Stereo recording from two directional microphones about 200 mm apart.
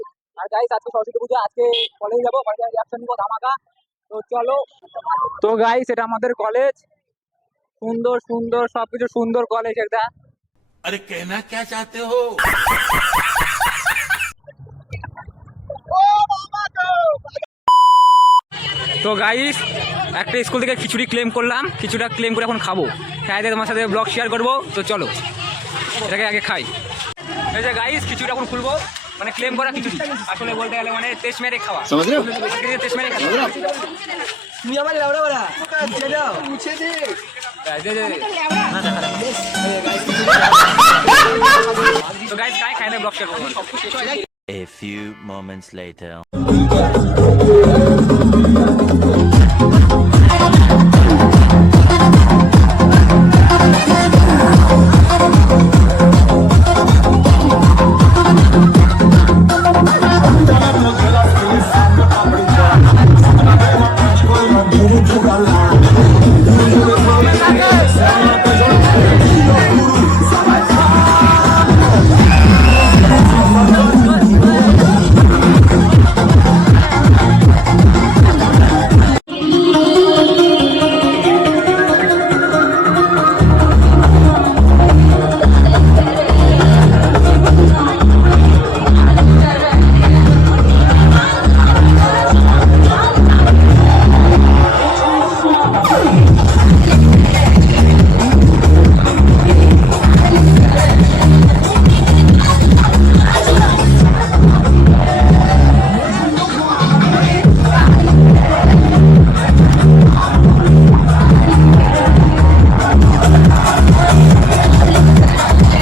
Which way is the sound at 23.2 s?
5° right (ahead or behind).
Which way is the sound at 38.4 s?
Centre (ahead or behind).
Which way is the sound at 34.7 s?
35° right (ahead or behind).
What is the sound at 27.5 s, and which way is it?
Speech, 5° left (ahead or behind).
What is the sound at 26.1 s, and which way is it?
Music, 5° right (ahead or behind).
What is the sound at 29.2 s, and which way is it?
Music, 5° left (ahead or behind).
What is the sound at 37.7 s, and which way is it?
Speech, 15° left (ahead or behind).